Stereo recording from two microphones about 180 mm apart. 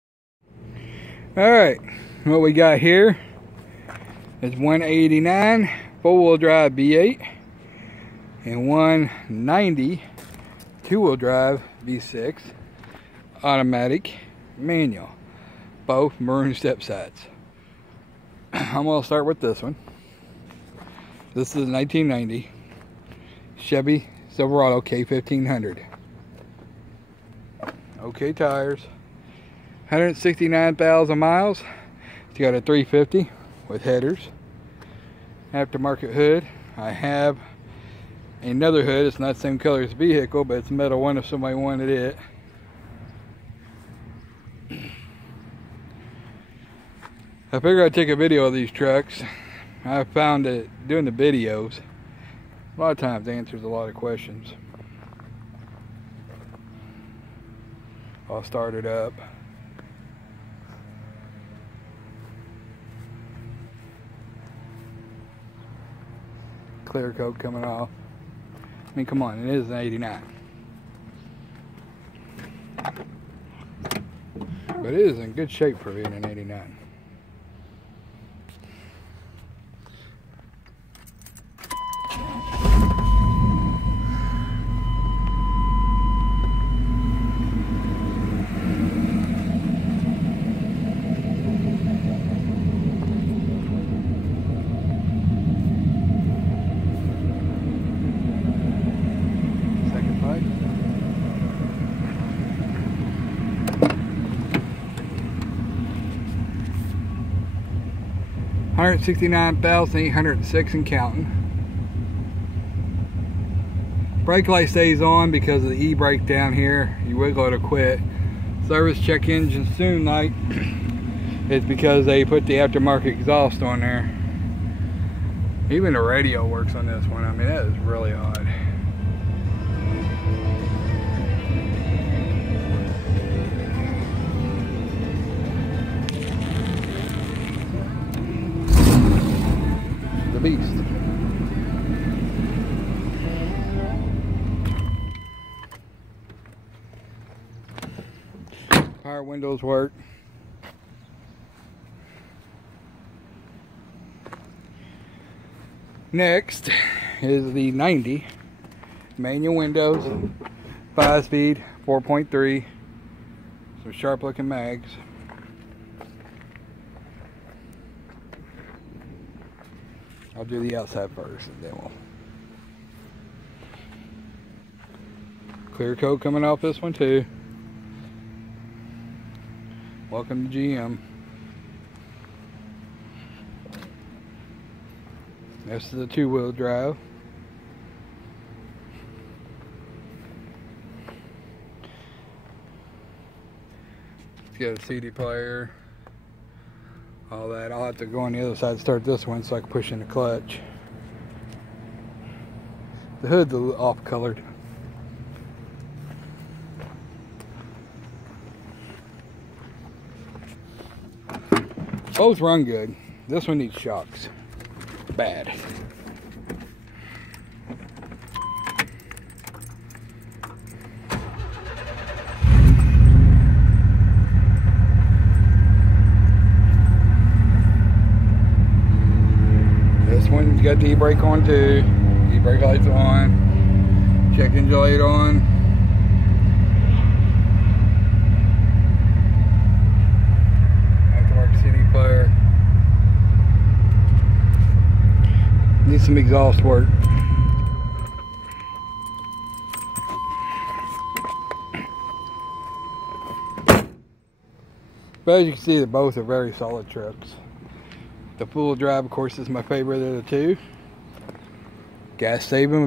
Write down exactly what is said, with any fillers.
Alright, what we got here is one eighty-nine four-wheel drive V eight and one ninety two-wheel drive V six automatic manual, both maroon step sides. I'm going to start with this one. This is a nineteen ninety Chevy Silverado K fifteen hundred. Okay tires. one hundred sixty-nine thousand miles. It's got a three fifty with headers. Aftermarket hood. I have another hood. It's not the same color as the vehicle, but it's a metal one if somebody wanted it. I figured I'd take a video of these trucks. I found that doing the videos a lot of times answers a lot of questions. I'll start it up. Clear coat coming off. I mean, come on, it is an eighty-nine. But it is in good shape for being an eighty-nine. one hundred sixty-nine thousand eight hundred six and counting. Brake light stays on because of the e-brake down here. You wiggle it or quit. Service check engine soon light. It's because they put the aftermarket exhaust on there. Even the radio works on this one. I mean, that is really odd. Beast. Power windows work. Next is the ninety manual windows, five speed, four point three, some sharp looking mags. I'll do the outside first and then we'll. Clear coat coming off this one too. Welcome to G M. This is a two-wheel drive. It's got a C D player. All that. I'll have to go on the other side and start this one so I can push in the clutch. The hood's a little off colored. Both run good. This one needs shocks. Bad. One's got the e-brake on too. E-brake lights on. Check engine light on. Aftermarket C D player. Needs some exhaust work. But as you can see, they both are very solid trucks. The full drive, of course, is my favorite of the two. Gas saving.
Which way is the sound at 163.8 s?
Centre (ahead or behind).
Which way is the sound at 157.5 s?
5° left (ahead or behind).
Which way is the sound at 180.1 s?
5° left (ahead or behind).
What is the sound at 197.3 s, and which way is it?
Speech, 5° left (ahead or behind).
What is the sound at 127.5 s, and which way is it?
Speech, 10° left (ahead or behind).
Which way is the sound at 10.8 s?
15° left (ahead or behind).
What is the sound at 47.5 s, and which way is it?
A man's voice, centre (ahead or behind).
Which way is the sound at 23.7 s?
15° left (ahead or behind).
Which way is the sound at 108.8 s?
10° left (ahead or behind).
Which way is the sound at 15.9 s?
Centre (ahead or behind).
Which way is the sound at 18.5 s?
Centre (ahead or behind).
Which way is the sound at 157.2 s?
20° left (ahead or behind).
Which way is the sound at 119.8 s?
15° left (ahead or behind).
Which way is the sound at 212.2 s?
40° left (ahead or behind).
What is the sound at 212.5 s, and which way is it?
Speech, 20° left (ahead or behind).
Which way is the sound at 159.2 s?
20° right (ahead or behind).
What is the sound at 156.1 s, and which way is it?
Speech, 20° left (ahead or behind).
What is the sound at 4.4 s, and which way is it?
A man's voice, 5° left (ahead or behind).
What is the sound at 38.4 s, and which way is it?
Speech, 5° left (ahead or behind).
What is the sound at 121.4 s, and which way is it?
Speech, 10° right (ahead or behind).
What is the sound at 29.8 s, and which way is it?
Speech, 5° left (ahead or behind).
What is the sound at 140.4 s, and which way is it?
Speech, 20° left (ahead or behind).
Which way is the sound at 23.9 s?
20° left (ahead or behind).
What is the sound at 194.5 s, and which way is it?
Speech, 5° left (ahead or behind).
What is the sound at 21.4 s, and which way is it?
A man's voice, centre (ahead or behind).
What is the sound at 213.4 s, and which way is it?
Speech, centre (ahead or behind).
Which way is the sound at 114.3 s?
10° left (ahead or behind).